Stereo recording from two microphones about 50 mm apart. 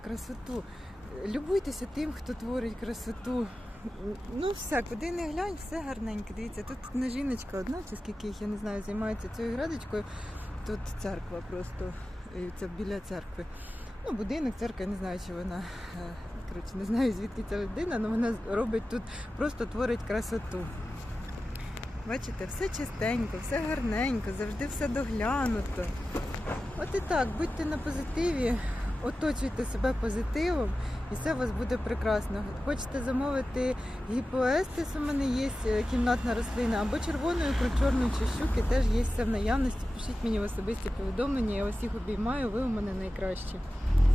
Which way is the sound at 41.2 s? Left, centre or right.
Right.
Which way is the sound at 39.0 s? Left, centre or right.
Right.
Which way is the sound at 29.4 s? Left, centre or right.
Centre.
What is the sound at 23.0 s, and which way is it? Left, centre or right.
Speech, left.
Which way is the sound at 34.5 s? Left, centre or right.
Centre.